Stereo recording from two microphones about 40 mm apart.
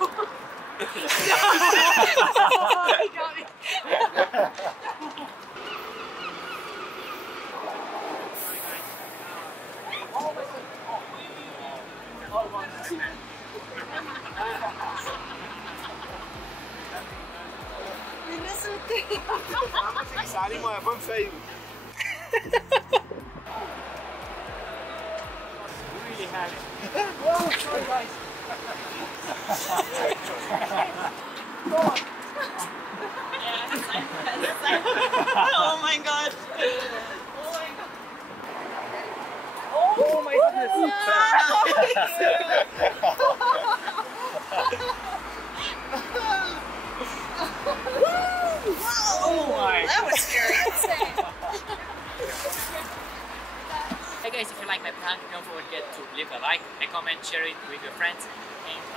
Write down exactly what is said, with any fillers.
He got me. I'm exciting, my one favorite. Really had it. Whoa, sorry guys. Go on. Oh my god. Oh my god. Oh my goodness. Oh my. That was scary. Hey guys, if you like my prank, don't forget to leave a like, a comment, share it with your friends. And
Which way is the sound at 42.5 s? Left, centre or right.
Left.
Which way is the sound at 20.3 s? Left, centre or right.
Centre.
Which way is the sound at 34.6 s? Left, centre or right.
Centre.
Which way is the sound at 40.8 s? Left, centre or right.
Centre.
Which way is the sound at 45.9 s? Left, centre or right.
Left.